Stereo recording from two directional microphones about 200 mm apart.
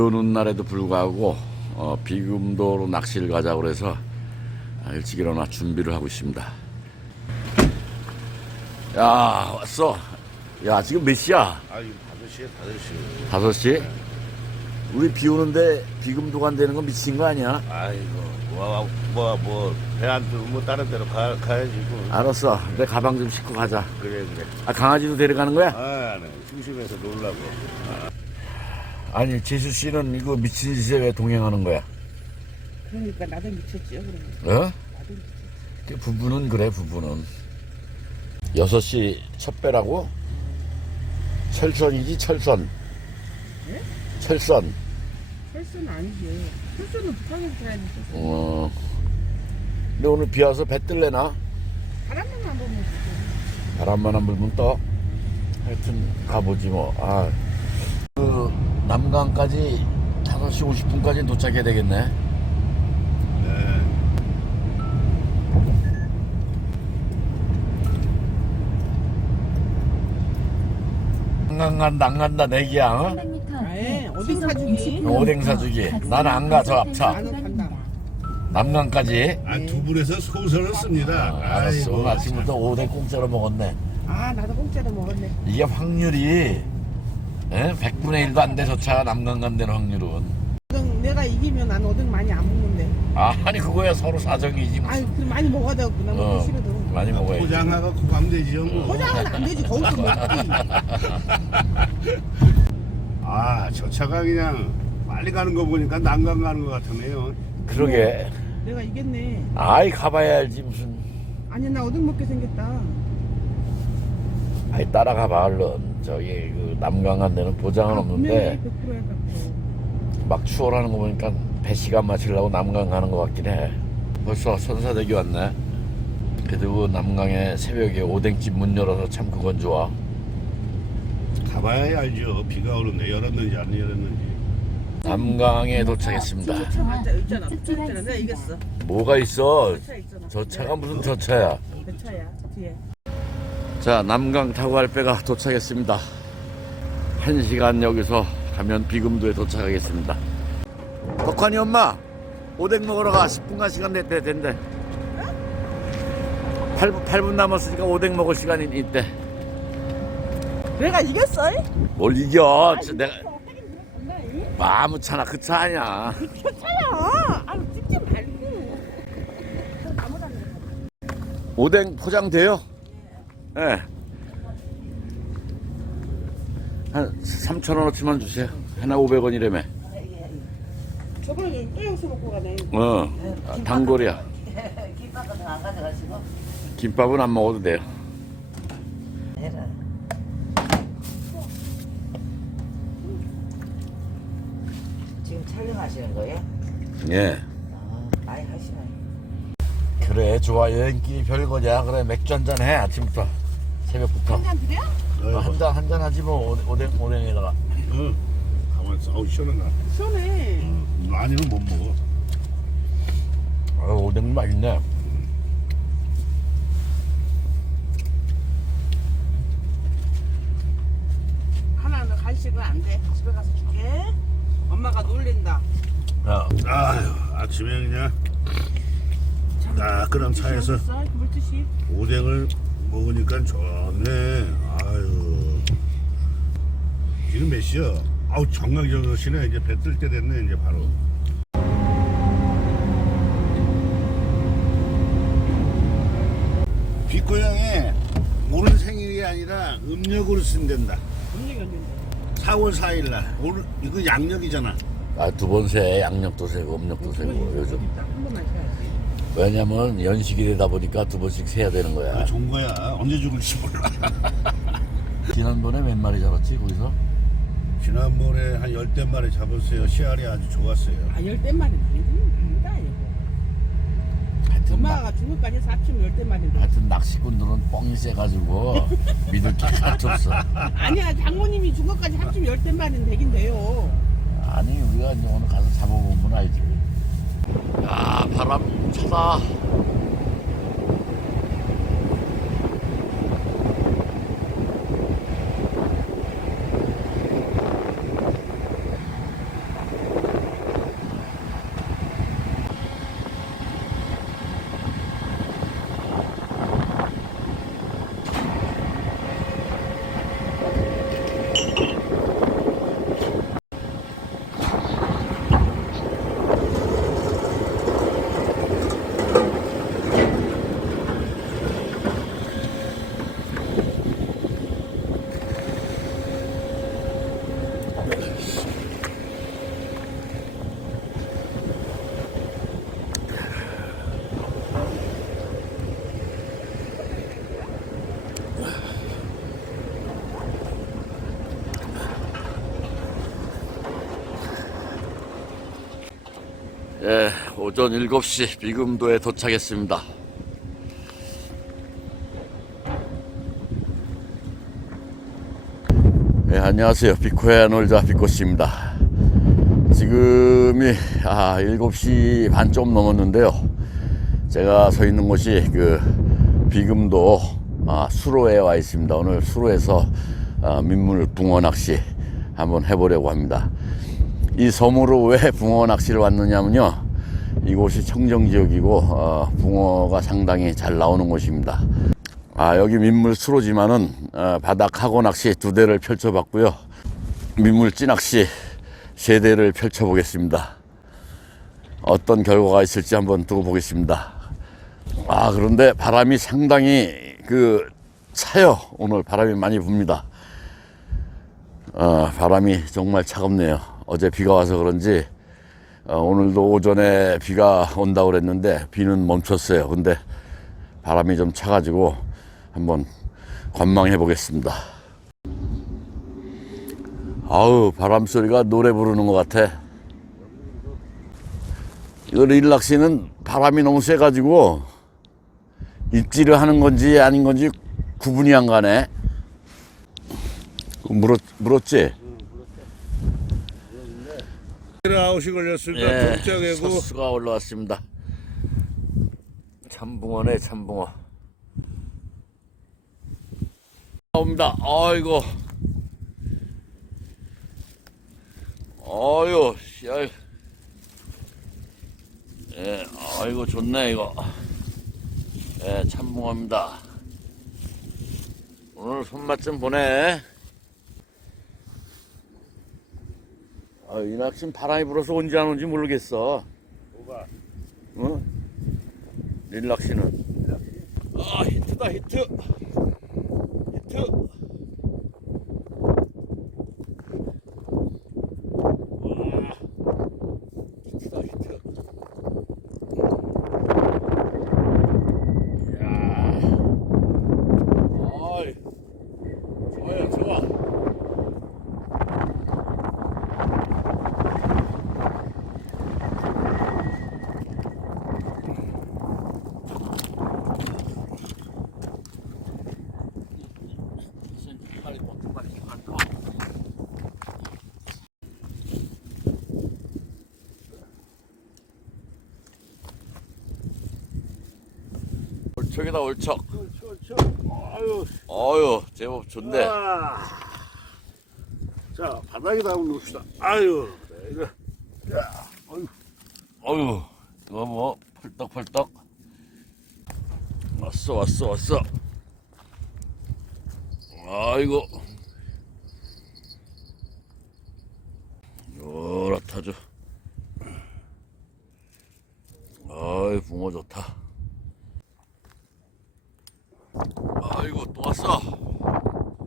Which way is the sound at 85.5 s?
10° right (ahead or behind).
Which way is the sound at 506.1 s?
5° right (ahead or behind).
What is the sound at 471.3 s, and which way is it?
Speech, 30° right (ahead or behind).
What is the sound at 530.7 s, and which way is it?
Speech, centre (ahead or behind).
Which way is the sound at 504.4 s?
30° left (ahead or behind).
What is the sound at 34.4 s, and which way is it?
Speech, 15° left (ahead or behind).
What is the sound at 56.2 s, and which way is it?
Speech, 10° right (ahead or behind).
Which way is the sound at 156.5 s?
15° right (ahead or behind).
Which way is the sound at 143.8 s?
Centre (ahead or behind).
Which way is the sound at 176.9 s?
15° right (ahead or behind).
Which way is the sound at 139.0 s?
5° left (ahead or behind).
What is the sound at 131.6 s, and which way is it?
Speech, 50° right (ahead or behind).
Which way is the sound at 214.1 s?
Centre (ahead or behind).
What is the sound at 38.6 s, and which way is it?
Speech, 20° right (ahead or behind).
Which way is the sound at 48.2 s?
20° right (ahead or behind).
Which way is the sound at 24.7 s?
10° right (ahead or behind).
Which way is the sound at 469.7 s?
10° right (ahead or behind).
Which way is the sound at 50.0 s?
15° right (ahead or behind).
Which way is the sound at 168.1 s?
55° right (ahead or behind).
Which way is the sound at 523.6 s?
Centre (ahead or behind).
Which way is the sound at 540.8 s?
35° right (ahead or behind).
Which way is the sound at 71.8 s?
5° right (ahead or behind).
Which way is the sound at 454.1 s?
10° left (ahead or behind).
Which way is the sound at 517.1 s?
10° right (ahead or behind).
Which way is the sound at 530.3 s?
10° left (ahead or behind).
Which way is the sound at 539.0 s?
5° left (ahead or behind).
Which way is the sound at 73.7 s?
10° left (ahead or behind).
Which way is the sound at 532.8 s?
Centre (ahead or behind).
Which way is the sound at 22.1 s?
15° right (ahead or behind).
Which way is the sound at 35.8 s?
20° left (ahead or behind).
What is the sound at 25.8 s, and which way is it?
Speech, 15° left (ahead or behind).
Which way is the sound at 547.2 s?
Centre (ahead or behind).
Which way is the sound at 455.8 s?
5° left (ahead or behind).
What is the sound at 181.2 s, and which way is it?
Speech, 35° left (ahead or behind).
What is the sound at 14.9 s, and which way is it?
Speech, 15° right (ahead or behind).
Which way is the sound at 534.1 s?
Centre (ahead or behind).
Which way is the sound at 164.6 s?
20° right (ahead or behind).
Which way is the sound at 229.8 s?
10° right (ahead or behind).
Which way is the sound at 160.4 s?
10° right (ahead or behind).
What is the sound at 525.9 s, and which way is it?
Speech, 5° right (ahead or behind).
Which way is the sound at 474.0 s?
35° right (ahead or behind).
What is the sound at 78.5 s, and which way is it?
A man's voice, 5° right (ahead or behind).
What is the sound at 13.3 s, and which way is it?
Speech, 5° right (ahead or behind).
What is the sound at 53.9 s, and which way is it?
Speech, 15° right (ahead or behind).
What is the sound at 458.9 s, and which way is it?
Speech, centre (ahead or behind).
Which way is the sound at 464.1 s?
15° right (ahead or behind).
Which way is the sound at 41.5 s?
20° right (ahead or behind).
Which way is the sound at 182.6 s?
Centre (ahead or behind).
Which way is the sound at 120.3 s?
5° right (ahead or behind).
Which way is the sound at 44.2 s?
20° right (ahead or behind).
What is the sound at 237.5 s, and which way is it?
A man's voice, 5° right (ahead or behind).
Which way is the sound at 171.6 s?
20° right (ahead or behind).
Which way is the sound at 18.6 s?
5° right (ahead or behind).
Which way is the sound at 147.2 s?
10° right (ahead or behind).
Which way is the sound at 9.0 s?
5° right (ahead or behind).